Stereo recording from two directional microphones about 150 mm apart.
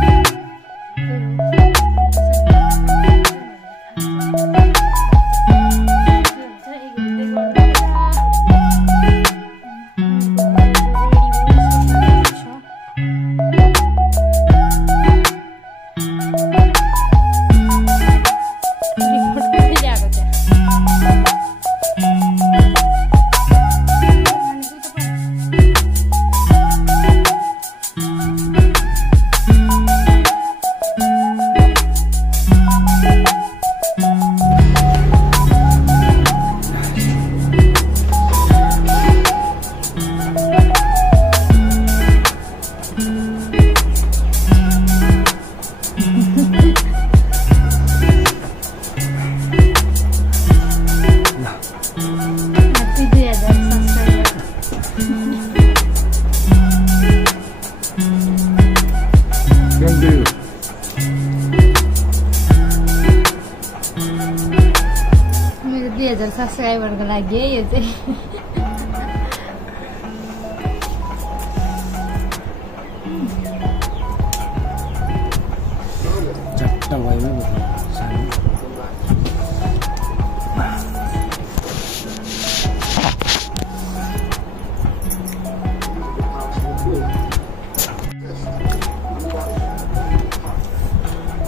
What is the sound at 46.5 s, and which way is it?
Music, centre (ahead or behind).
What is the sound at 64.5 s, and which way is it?
Music, centre (ahead or behind).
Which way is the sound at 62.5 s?
Centre (ahead or behind).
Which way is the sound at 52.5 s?
Centre (ahead or behind).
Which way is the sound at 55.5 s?
Centre (ahead or behind).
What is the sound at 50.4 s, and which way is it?
Music, centre (ahead or behind).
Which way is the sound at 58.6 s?
Centre (ahead or behind).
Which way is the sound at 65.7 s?
25° right (ahead or behind).